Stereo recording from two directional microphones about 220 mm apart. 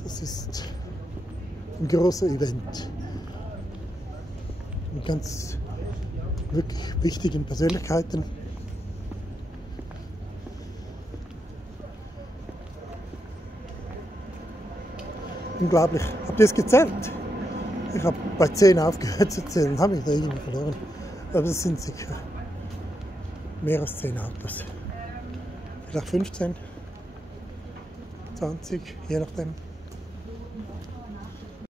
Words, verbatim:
Das ist ein großer Event. Mit ganz wirklich wichtigen Persönlichkeiten. Unglaublich. Habt ihr es gezählt? Ich habe bei zehn aufgehört zu zählen, habe mich da irgendwie verloren. Aber es sind sicher mehr als zehn Autos. Vielleicht fünfzehn, zwanzig, je nachdem.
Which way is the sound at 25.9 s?
Centre (ahead or behind).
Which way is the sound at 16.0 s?
10° left (ahead or behind).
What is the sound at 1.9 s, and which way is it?
Speech, 15° left (ahead or behind).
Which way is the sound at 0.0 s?
15° left (ahead or behind).